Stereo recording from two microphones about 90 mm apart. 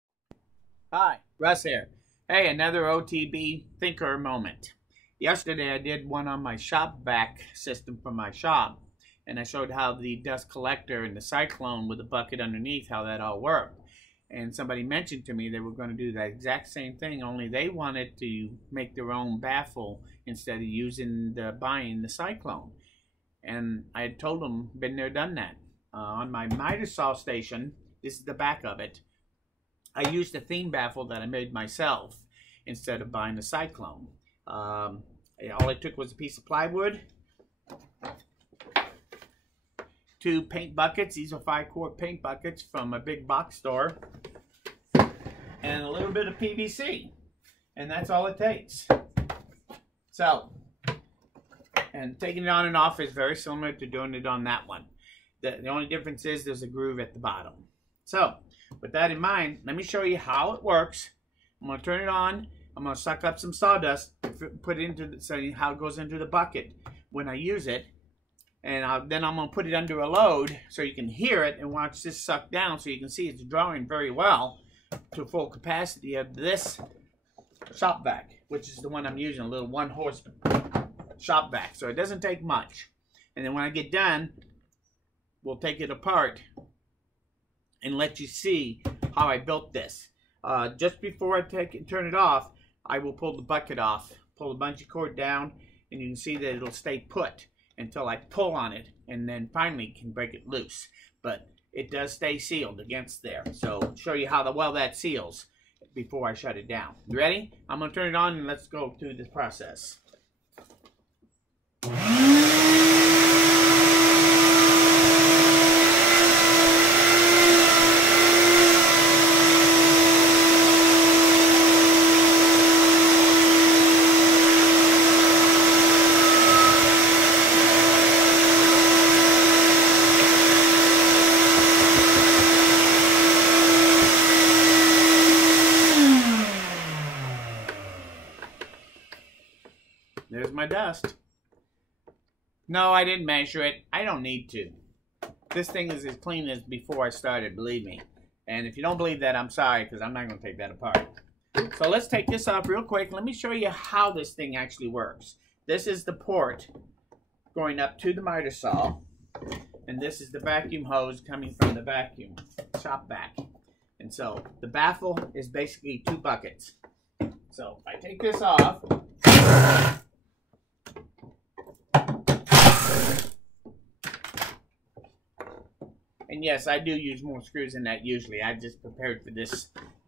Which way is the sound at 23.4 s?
10° right (ahead or behind).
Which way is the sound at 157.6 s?
15° right (ahead or behind).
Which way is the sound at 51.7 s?
20° right (ahead or behind).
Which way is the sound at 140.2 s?
15° right (ahead or behind).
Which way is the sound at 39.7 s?
10° right (ahead or behind).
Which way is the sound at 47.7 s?
20° right (ahead or behind).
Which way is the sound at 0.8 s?
15° right (ahead or behind).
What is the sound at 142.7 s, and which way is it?
Speech, 10° right (ahead or behind).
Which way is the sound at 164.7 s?
15° right (ahead or behind).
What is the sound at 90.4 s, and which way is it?
Speech, 15° right (ahead or behind).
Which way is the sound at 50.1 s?
20° right (ahead or behind).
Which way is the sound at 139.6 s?
20° right (ahead or behind).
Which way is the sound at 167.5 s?
20° right (ahead or behind).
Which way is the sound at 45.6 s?
20° right (ahead or behind).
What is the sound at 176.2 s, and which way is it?
Speech, 10° right (ahead or behind).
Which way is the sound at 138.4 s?
25° right (ahead or behind).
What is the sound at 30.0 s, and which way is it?
Speech, 10° right (ahead or behind).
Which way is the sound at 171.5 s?
25° right (ahead or behind).